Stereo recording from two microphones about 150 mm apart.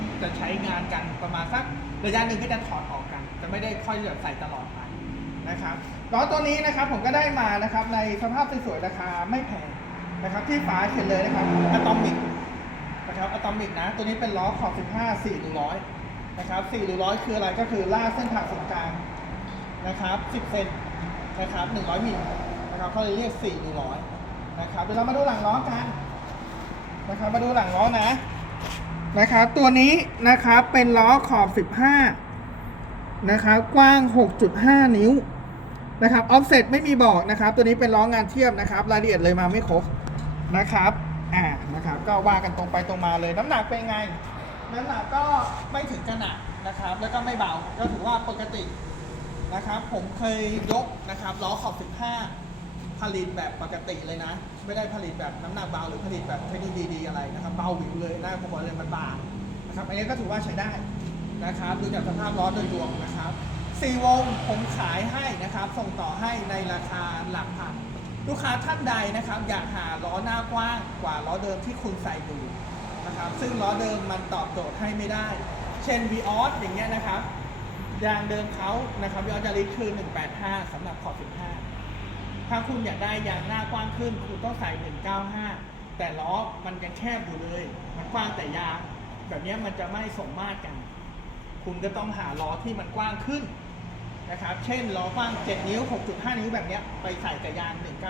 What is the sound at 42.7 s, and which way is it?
A man's voice, 40° right (ahead or behind).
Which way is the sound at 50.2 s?
35° right (ahead or behind).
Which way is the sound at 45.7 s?
35° right (ahead or behind).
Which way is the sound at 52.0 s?
25° right (ahead or behind).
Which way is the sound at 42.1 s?
55° right (ahead or behind).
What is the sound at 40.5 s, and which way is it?
Speech, 50° right (ahead or behind).